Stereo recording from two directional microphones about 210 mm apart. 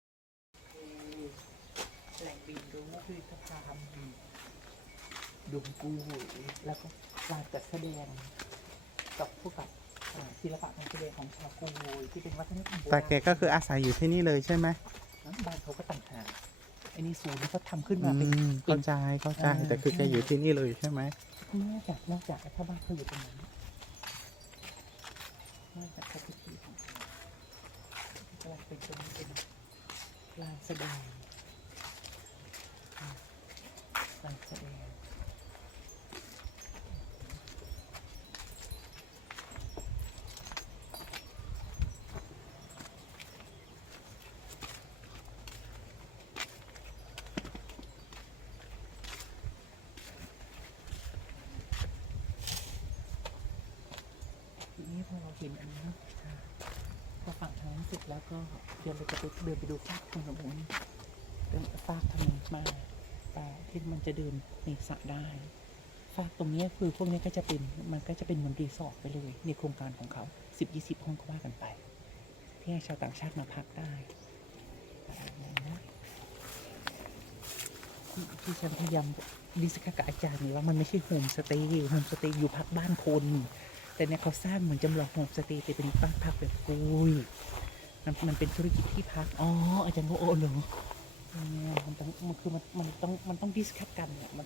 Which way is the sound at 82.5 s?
45° left (ahead or behind).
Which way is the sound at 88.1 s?
50° left (ahead or behind).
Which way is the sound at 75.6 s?
35° left (ahead or behind).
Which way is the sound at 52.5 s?
35° right (ahead or behind).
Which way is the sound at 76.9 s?
10° left (ahead or behind).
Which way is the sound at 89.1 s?
40° left (ahead or behind).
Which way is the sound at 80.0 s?
55° left (ahead or behind).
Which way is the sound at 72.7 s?
35° left (ahead or behind).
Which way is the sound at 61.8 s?
20° left (ahead or behind).